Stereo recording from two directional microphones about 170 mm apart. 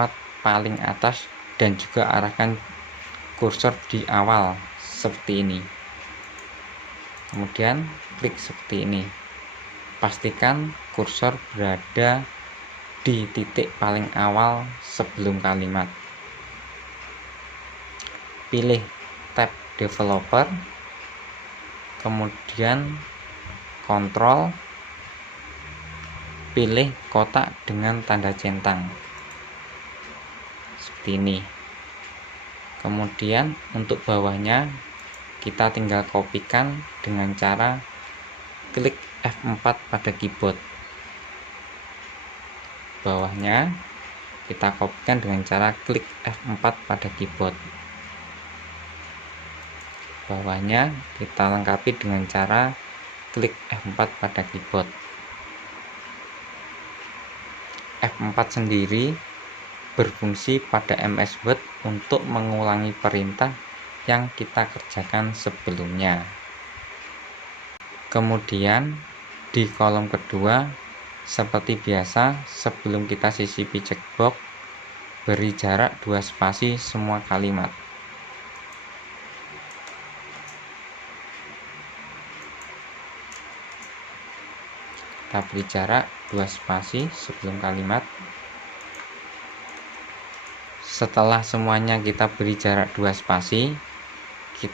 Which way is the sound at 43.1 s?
30° right (ahead or behind).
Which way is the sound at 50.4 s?
30° right (ahead or behind).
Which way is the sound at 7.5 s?
30° right (ahead or behind).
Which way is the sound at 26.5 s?
30° right (ahead or behind).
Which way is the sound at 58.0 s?
25° right (ahead or behind).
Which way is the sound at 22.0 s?
20° right (ahead or behind).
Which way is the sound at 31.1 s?
30° right (ahead or behind).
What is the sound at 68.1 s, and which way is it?
Speech, 25° right (ahead or behind).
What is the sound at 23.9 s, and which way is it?
Speech, 25° right (ahead or behind).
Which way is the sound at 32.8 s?
30° right (ahead or behind).